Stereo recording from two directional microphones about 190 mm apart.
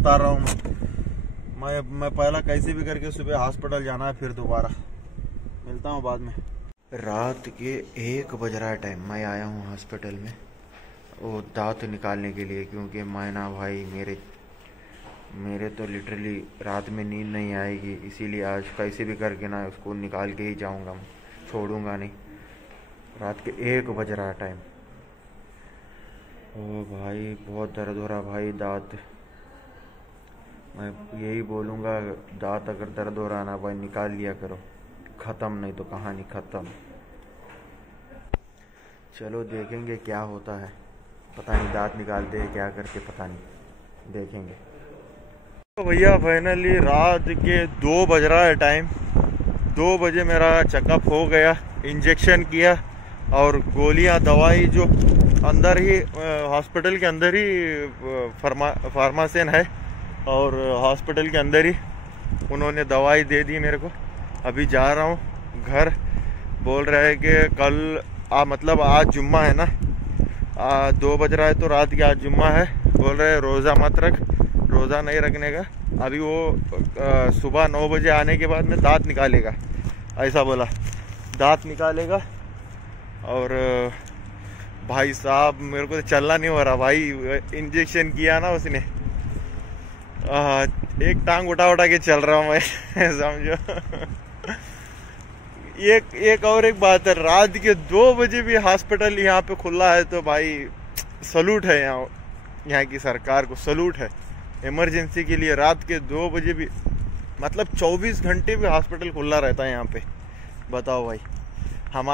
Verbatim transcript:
बता रहा हूँ मैं मैं पहला कैसे भी करके सुबह हॉस्पिटल जाना है, फिर दोबारा मिलता हूँ बाद में। रात के एक बज रहा है टाइम, मैं आया हूँ हॉस्पिटल में वो दांत निकालने के लिए, क्योंकि मैं ना भाई मेरे मेरे तो लिटरली रात में नींद नहीं आएगी, इसीलिए आज कैसे भी करके ना उसको निकाल के ही जाऊँगा, छोड़ूंगा नहीं। रात के एक बज रहा है टाइम। ओ भाई बहुत दर्द हो रहा भाई दांत। मैं यही बोलूँगा दांत अगर दर्द हो रहा ना भाई निकाल लिया करो, ख़त्म नहीं तो कहानी ख़त्म। चलो देखेंगे क्या होता है, पता नहीं दांत निकालते हैं क्या करके, पता नहीं, देखेंगे। तो भैया फाइनली रात के दो बज रहा है टाइम, दो बजे मेरा चेकअप हो गया, इंजेक्शन किया और गोलियां दवाई जो अंदर ही हॉस्पिटल के अंदर ही फार्मा फार्मासियन है और हॉस्पिटल के अंदर ही उन्होंने दवाई दे दी मेरे को। अभी जा रहा हूँ घर, बोल रहा है कि कल आ, मतलब आज जुम्मा है ना, आ, दो बज रहा है तो रात की आज जुम्मा है, बोल रहे रोज़ा मत रख, रोज़ा नहीं रखने का। अभी वो आ, सुबह नौ बजे आने के बाद में दांत निकालेगा, ऐसा बोला, दांत निकालेगा। और भाई साहब मेरे को तो चलना नहीं हो रहा भाई, इंजेक्शन किया ना उसने, आ, एक टांग उठा उठा के चल रहा हूँ मैं समझो। एक एक और एक बात है, रात के दो बजे भी हॉस्पिटल यहाँ पे खुला है तो भाई सलूट है, यहाँ यहाँ की सरकार को सलूट है। इमरजेंसी के लिए रात के दो बजे भी, मतलब चौबीस घंटे भी हॉस्पिटल खुला रहता है यहाँ पे, बताओ भाई। हमारे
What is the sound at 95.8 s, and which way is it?
Speech, 10° right (ahead or behind).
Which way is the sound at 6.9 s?
5° right (ahead or behind).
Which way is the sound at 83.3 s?
5° right (ahead or behind).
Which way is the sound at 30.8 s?
25° right (ahead or behind).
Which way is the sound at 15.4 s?
5° right (ahead or behind).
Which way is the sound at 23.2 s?
20° right (ahead or behind).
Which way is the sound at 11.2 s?
5° right (ahead or behind).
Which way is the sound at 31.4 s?
10° right (ahead or behind).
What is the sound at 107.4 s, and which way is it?
Speech, 10° right (ahead or behind).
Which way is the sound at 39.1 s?
20° right (ahead or behind).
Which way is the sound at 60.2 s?
10° left (ahead or behind).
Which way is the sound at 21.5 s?
Centre (ahead or behind).